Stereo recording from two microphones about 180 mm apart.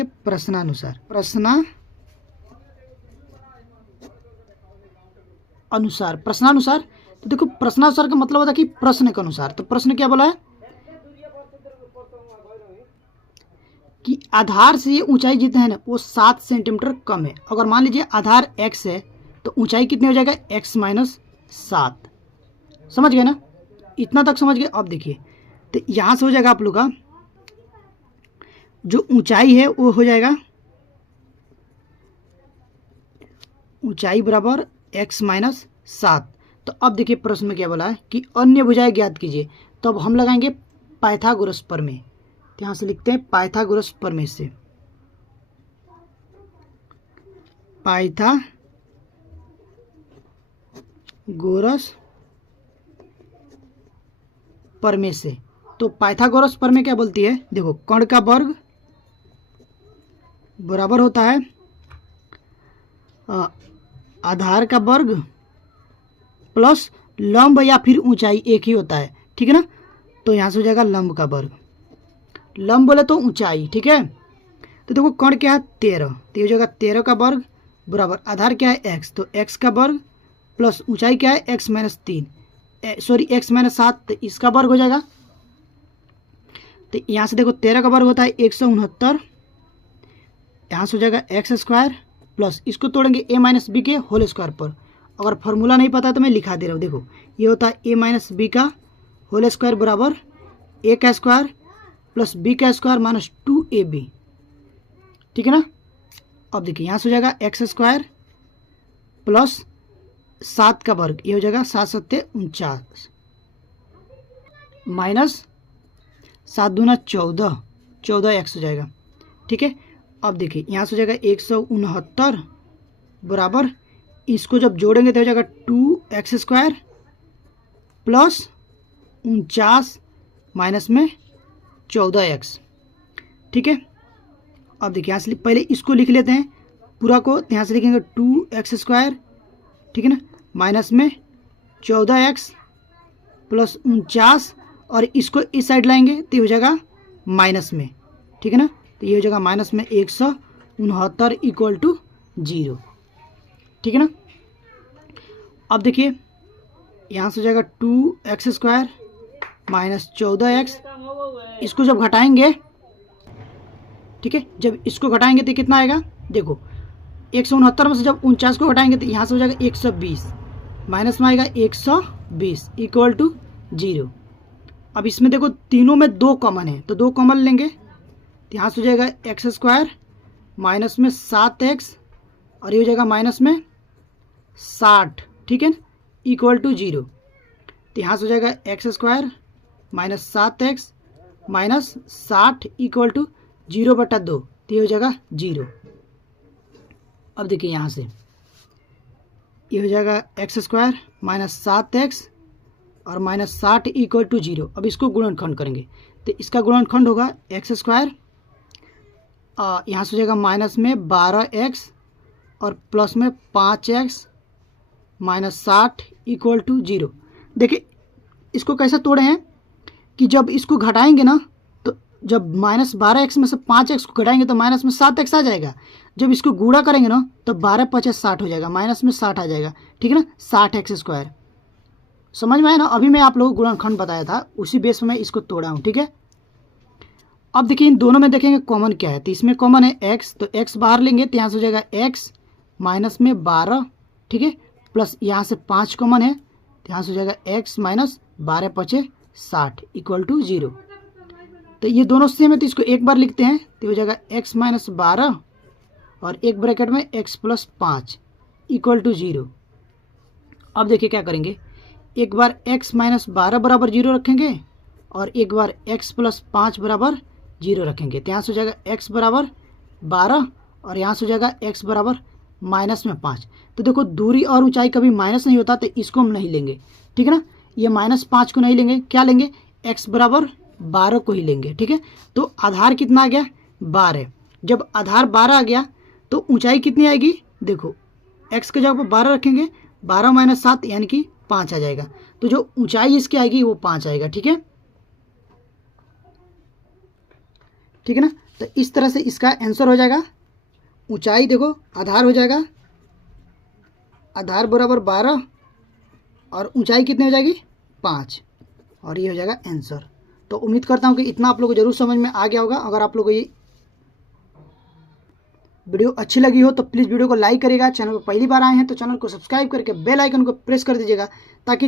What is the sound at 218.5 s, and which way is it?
A woman's voice, 20° left (ahead or behind).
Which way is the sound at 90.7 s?
40° left (ahead or behind).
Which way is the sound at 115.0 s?
30° left (ahead or behind).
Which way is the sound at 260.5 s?
30° left (ahead or behind).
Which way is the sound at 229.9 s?
25° left (ahead or behind).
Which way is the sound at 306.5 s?
25° left (ahead or behind).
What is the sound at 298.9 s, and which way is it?
Speech, 20° left (ahead or behind).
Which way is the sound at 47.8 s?
45° left (ahead or behind).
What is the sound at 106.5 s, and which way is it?
Speech, 35° left (ahead or behind).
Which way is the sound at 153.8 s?
30° left (ahead or behind).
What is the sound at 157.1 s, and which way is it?
A woman's voice, 40° left (ahead or behind).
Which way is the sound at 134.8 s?
40° left (ahead or behind).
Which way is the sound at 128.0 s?
40° left (ahead or behind).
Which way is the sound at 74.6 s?
40° left (ahead or behind).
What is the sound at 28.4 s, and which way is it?
Speech, 45° left (ahead or behind).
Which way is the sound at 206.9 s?
35° left (ahead or behind).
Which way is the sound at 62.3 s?
40° left (ahead or behind).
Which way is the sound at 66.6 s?
45° left (ahead or behind).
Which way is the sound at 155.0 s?
35° left (ahead or behind).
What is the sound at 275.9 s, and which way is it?
A woman's voice, 25° left (ahead or behind).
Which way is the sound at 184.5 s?
30° left (ahead or behind).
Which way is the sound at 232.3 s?
25° left (ahead or behind).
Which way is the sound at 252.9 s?
30° left (ahead or behind).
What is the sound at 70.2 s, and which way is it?
A woman's voice, 45° left (ahead or behind).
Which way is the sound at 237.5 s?
30° left (ahead or behind).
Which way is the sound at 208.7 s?
35° left (ahead or behind).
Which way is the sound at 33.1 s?
40° left (ahead or behind).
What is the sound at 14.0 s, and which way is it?
A woman's voice, 25° left (ahead or behind).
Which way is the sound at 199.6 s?
35° left (ahead or behind).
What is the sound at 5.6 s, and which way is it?
A woman's voice, 30° left (ahead or behind).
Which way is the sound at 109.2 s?
40° left (ahead or behind).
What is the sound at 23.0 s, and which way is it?
A woman's voice, 25° left (ahead or behind).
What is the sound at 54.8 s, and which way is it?
Speech, 35° left (ahead or behind).